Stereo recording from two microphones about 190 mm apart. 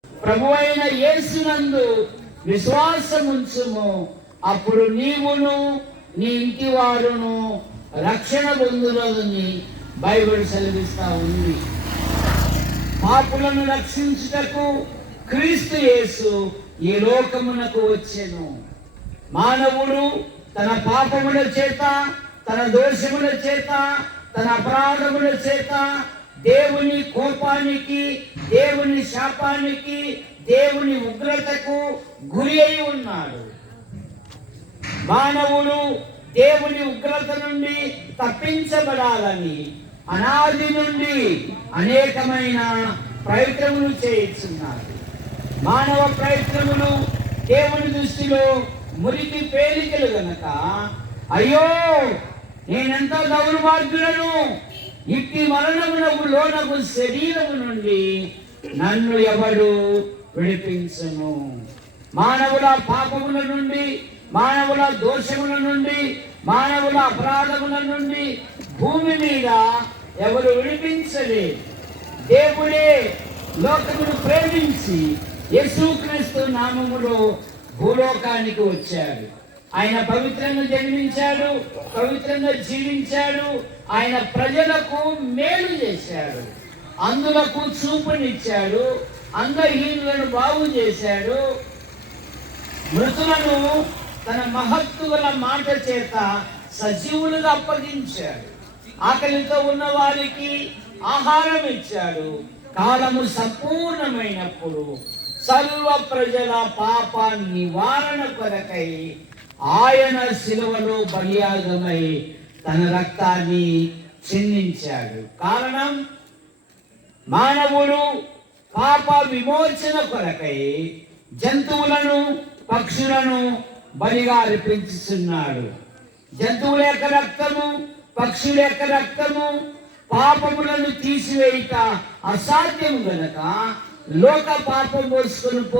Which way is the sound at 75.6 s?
60° right (ahead or behind).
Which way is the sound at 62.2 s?
60° right (ahead or behind).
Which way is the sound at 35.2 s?
65° right (ahead or behind).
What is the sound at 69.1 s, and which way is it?
A man's voice, 65° right (ahead or behind).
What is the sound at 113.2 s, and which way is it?
A man's voice, 60° right (ahead or behind).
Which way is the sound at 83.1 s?
60° right (ahead or behind).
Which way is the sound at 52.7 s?
65° right (ahead or behind).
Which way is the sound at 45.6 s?
55° right (ahead or behind).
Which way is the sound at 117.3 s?
60° right (ahead or behind).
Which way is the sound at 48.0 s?
60° right (ahead or behind).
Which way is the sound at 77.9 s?
65° right (ahead or behind).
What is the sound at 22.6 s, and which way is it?
A man's voice, 65° right (ahead or behind).